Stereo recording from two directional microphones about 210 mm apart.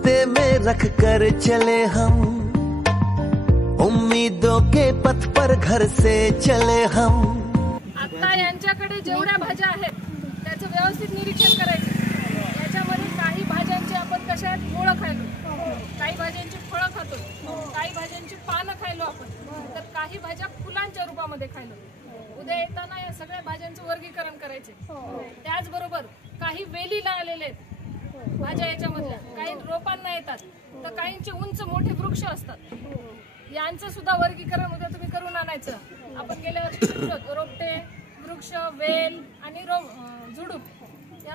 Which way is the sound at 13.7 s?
15° right (ahead or behind).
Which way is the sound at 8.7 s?
55° right (ahead or behind).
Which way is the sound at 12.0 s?
40° left (ahead or behind).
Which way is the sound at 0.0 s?
Centre (ahead or behind).